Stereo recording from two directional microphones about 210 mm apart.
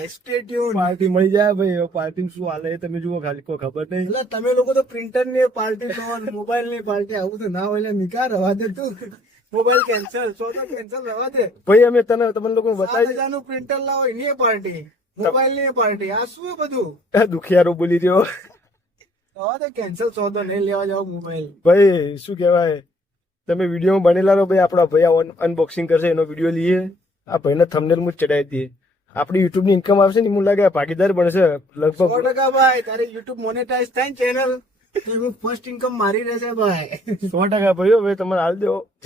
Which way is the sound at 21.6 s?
10° left (ahead or behind).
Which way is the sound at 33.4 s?
55° right (ahead or behind).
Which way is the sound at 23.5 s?
Centre (ahead or behind).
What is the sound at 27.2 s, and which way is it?
Speech, 15° left (ahead or behind).